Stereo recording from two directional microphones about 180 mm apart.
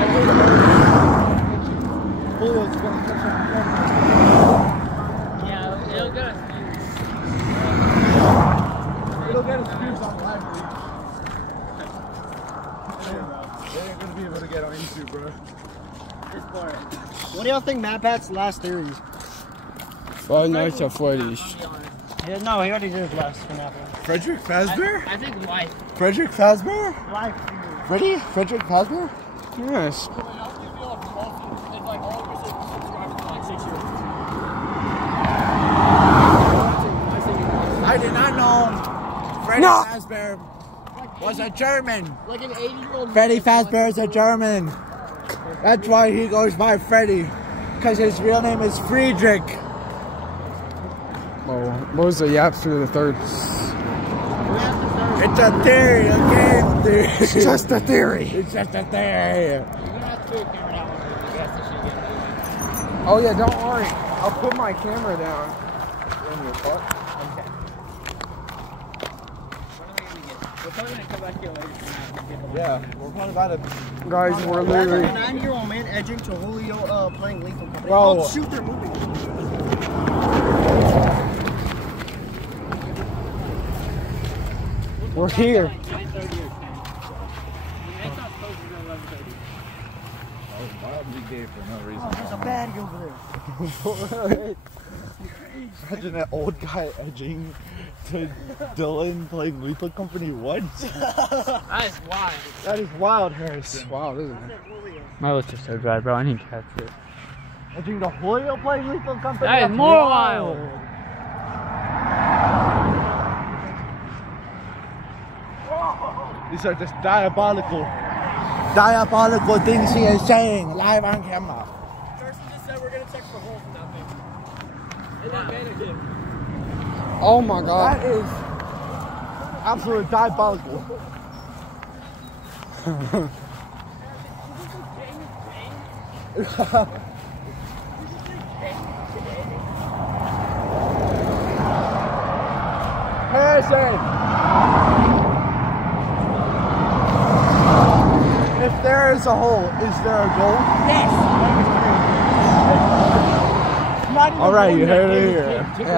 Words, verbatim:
Yeah, it'll get us views. It'll get us views on live league. They ain't gonna be able to get on YouTube, bro. It's boring. What do y'all think Matt Pat's last series? Well, no, it's a forties. Yeah, no, he already did his last for Napa. Frederick Fazbear? I, I think life. Frederick Fazbear? Life. Freddy? Frederick Fazbear? Yes. I did not know Freddy no. Fazbear was a German. Like an eighty-year-old. Freddy Fazbear is a German. That's why he goes by Freddy. Because his real name is Friedrich. Oh, what was the yap for the third? It's a theory, a game theory. It's just a theory. It's just a theory. Oh yeah, don't worry. I'll put my camera down. In your butt? Okay. We're probably gonna come back here later. Yeah, we're probably about to. Guys, we're literally. A nine-year-old man edging to Julio uh, playing Lethal Company. Bro, oh, shoot, they're moving. We're here. nine thirty or ten. It's not supposed to be eleven thirty. Oh, Bob, we gave for no reason. Oh, there's a baddie over there. Imagine that old guy edging to Dylan playing Lethal Company. What? That is wild. That is wild, Harrison. Wild, isn't it? My lips are so dry, bro. I need to catch it. Edging to Julio playing Lethal Company. That is more wild. wild. These are just diabolical, diabolical things he is saying live on camera. Carson just said we're gonna check for holes in that thing. And that mannequin. Oh my god. That is absolutely diabolical. Harrison! If there is a hole, is there a goal? Yes! All right, you heard it here.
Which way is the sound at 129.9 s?
15° right (ahead or behind).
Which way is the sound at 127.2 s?
25° left (ahead or behind).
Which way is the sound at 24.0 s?
90° left.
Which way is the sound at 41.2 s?
60° left (ahead or behind).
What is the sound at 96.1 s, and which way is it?
Speech, 5° left (ahead or behind).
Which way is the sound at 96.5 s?
25° left (ahead or behind).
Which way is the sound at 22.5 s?
Centre (ahead or behind).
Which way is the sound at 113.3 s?
20° right (ahead or behind).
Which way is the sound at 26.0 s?
55° left (ahead or behind).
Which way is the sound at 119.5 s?
50° left (ahead or behind).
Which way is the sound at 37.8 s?
85° left.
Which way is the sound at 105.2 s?
40° left (ahead or behind).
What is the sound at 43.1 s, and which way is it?
Speech, 65° left (ahead or behind).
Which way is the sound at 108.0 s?
5° left (ahead or behind).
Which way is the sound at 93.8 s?
30° right (ahead or behind).